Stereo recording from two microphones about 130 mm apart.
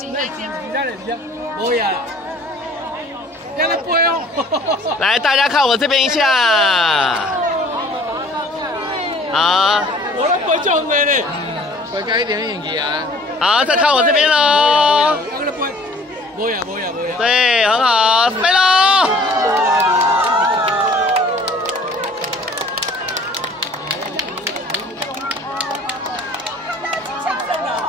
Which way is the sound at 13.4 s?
5° right (ahead or behind).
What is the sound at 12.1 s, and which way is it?
Speech, 35° right (ahead or behind).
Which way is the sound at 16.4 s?
90° right.